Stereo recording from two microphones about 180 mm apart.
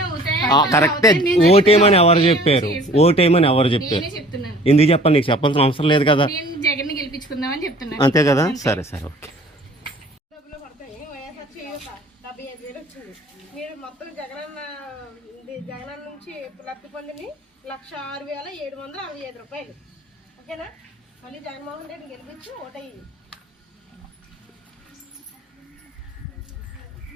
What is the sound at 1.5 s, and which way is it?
Speech, 35° left (ahead or behind).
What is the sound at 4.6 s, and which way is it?
Speech, 35° left (ahead or behind).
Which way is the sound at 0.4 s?
20° left (ahead or behind).